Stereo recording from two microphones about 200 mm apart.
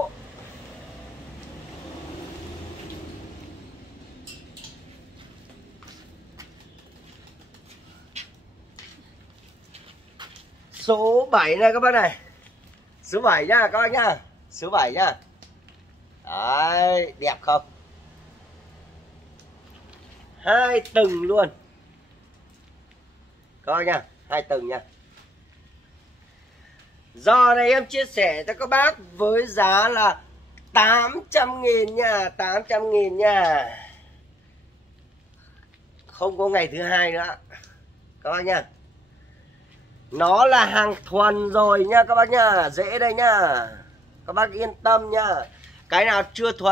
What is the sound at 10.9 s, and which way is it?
Speech, 15° right (ahead or behind).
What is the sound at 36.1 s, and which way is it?
Speech, 10° left (ahead or behind).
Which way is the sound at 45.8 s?
Centre (ahead or behind).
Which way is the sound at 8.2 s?
35° right (ahead or behind).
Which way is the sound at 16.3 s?
15° left (ahead or behind).